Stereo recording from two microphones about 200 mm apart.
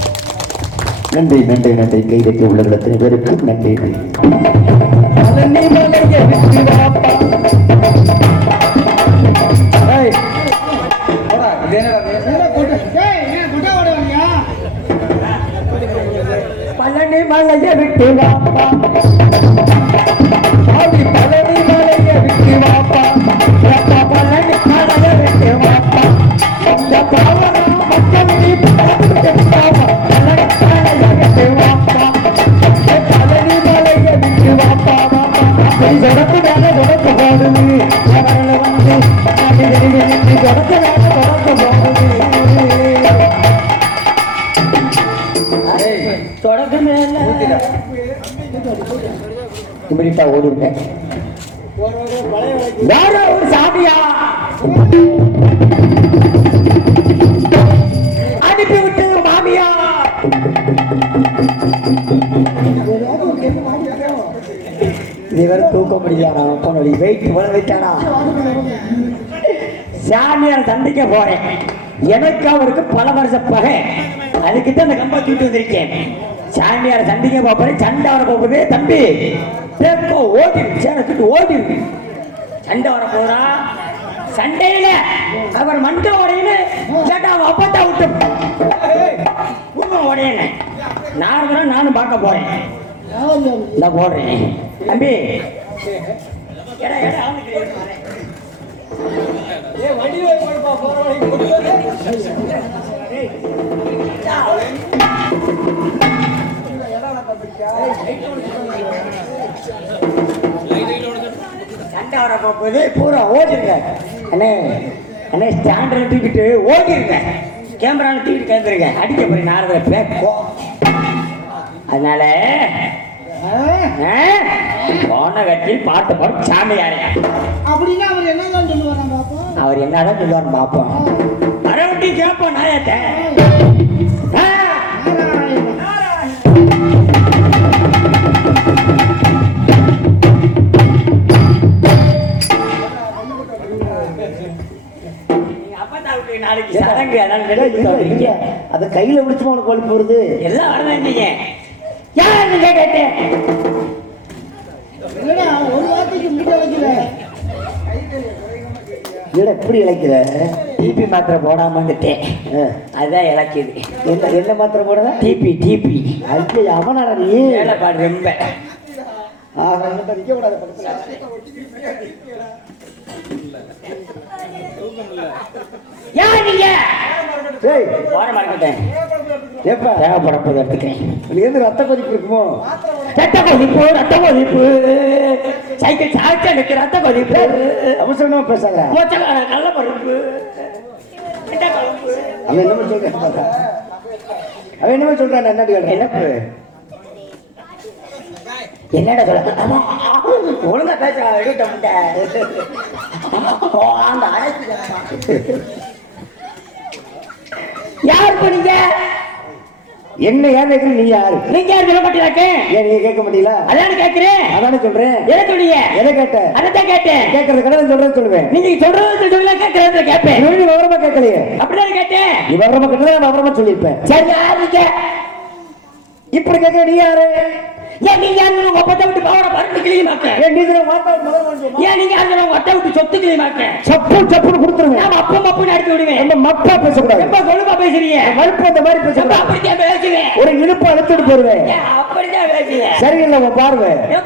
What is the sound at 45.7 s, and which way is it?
A man's voice, 40° left (ahead or behind).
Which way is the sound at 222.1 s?
40° left (ahead or behind).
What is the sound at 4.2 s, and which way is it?
Music, 45° left (ahead or behind).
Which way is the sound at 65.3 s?
35° left (ahead or behind).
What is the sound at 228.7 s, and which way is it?
A woman's voice, 45° left (ahead or behind).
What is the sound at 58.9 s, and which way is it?
Music, 45° left (ahead or behind).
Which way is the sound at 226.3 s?
45° left (ahead or behind).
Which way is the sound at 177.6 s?
40° left (ahead or behind).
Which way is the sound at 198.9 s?
35° left (ahead or behind).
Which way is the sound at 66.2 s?
45° left (ahead or behind).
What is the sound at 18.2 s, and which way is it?
Music, 45° left (ahead or behind).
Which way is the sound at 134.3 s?
45° left (ahead or behind).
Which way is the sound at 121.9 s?
40° left (ahead or behind).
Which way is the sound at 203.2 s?
35° left (ahead or behind).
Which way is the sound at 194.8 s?
35° left (ahead or behind).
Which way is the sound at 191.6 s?
35° left (ahead or behind).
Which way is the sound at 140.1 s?
45° left (ahead or behind).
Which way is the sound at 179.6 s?
40° left (ahead or behind).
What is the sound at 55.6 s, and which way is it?
Music, 40° left (ahead or behind).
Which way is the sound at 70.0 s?
45° left (ahead or behind).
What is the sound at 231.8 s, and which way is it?
A woman's voice, 40° left (ahead or behind).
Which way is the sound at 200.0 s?
35° left (ahead or behind).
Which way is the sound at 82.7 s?
45° left (ahead or behind).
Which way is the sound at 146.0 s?
40° left (ahead or behind).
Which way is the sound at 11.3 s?
40° left (ahead or behind).